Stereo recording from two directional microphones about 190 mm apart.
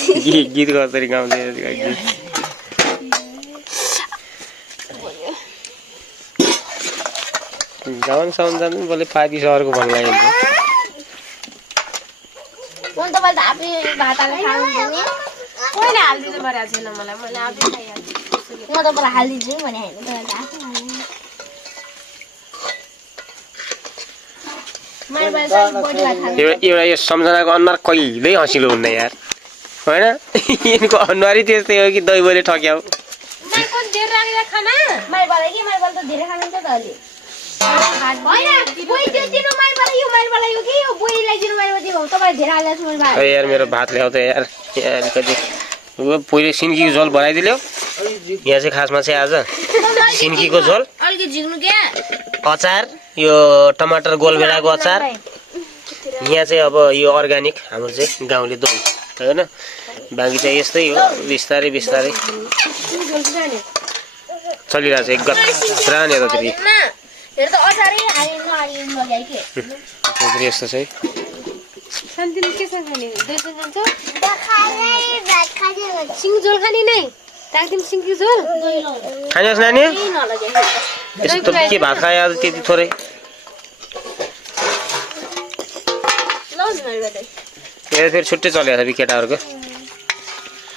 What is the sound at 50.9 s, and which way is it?
Speech, 55° left (ahead or behind).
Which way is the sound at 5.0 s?
35° right (ahead or behind).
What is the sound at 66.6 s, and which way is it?
Speech, 55° left (ahead or behind).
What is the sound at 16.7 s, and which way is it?
Speech, 15° left (ahead or behind).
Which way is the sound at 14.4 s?
10° left (ahead or behind).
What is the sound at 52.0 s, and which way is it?
Sheep, 40° left (ahead or behind).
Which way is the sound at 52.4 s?
5° right (ahead or behind).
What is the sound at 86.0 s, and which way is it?
Dishes, 10° right (ahead or behind).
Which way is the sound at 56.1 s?
5° right (ahead or behind).